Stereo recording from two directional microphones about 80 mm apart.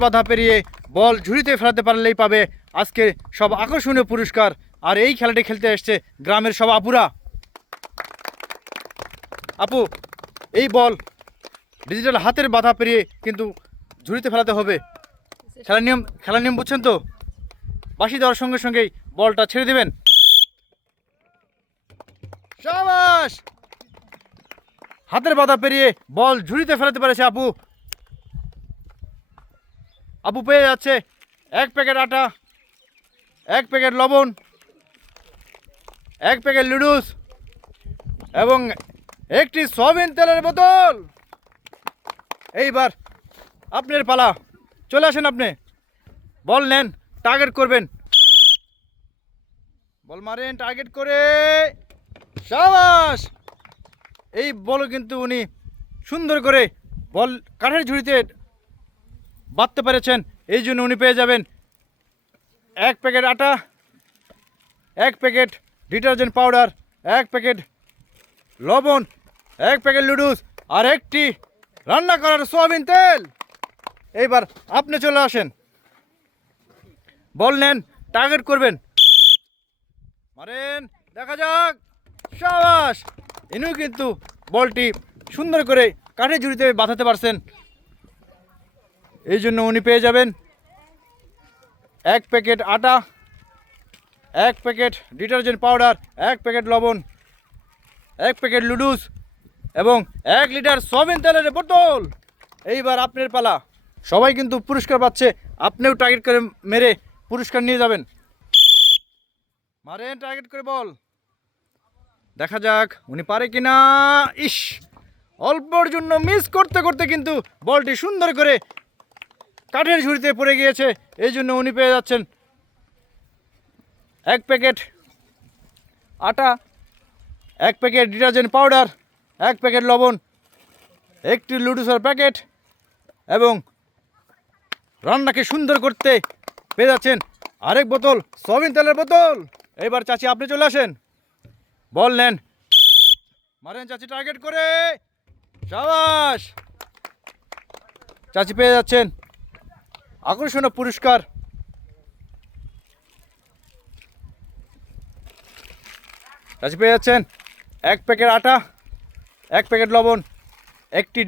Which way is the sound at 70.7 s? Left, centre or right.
Centre.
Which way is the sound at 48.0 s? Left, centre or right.
Centre.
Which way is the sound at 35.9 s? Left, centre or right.
Centre.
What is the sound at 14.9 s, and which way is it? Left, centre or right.
Chop, right.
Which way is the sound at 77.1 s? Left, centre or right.
Right.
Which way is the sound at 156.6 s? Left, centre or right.
Right.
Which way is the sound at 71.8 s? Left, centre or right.
Centre.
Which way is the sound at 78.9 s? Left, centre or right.
Centre.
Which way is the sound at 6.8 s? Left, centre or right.
Centre.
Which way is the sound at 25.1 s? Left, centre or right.
Right.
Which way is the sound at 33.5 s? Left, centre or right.
Centre.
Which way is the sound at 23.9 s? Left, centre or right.
Right.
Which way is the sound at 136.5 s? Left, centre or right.
Right.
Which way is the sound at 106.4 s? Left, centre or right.
Right.